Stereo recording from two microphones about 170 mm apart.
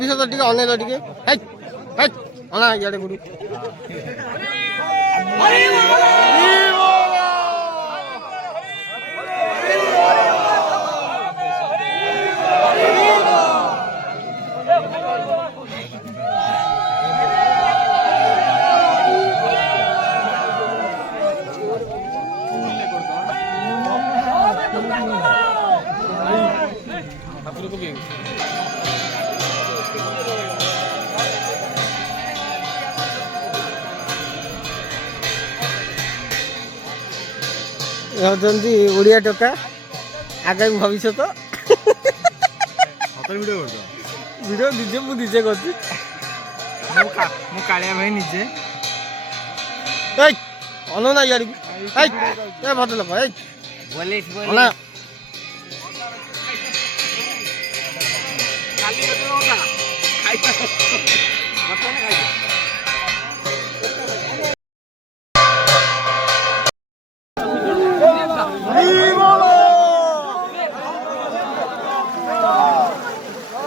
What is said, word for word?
বিশ হাজার টাকা অনেক দিকে অনা ইয়ারে গুরু होती ओडिया टोका आगामी भविष्य तो वीडियो निजे मु निजे करती मु कालिया भाई निजे ए अनो ना यार ए ए भत लोक ए बोलिस बोलिस ना खाली बतो होता खाई मत ना खाई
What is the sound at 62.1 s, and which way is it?
Music, 25° left (ahead or behind).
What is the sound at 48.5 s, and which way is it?
Music, 35° left (ahead or behind).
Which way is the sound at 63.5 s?
30° right (ahead or behind).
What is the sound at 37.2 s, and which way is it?
Music, 20° right (ahead or behind).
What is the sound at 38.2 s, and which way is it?
Speech, 25° left (ahead or behind).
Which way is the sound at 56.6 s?
60° left (ahead or behind).